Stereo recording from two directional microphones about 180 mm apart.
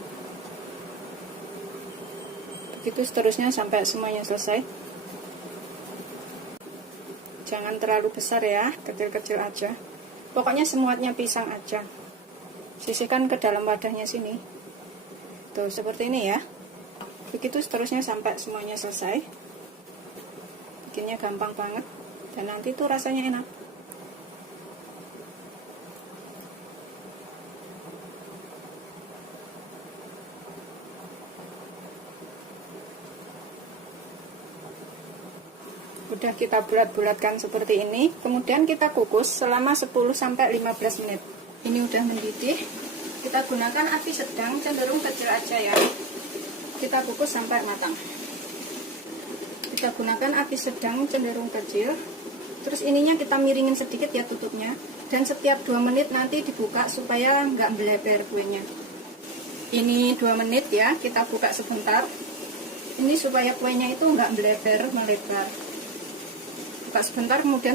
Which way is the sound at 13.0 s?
35° right (ahead or behind).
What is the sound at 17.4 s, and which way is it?
Speech, 45° right (ahead or behind).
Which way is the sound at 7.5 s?
45° right (ahead or behind).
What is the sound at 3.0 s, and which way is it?
Speech, 45° right (ahead or behind).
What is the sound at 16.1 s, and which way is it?
Speech, 45° right (ahead or behind).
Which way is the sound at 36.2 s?
45° right (ahead or behind).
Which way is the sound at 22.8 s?
45° right (ahead or behind).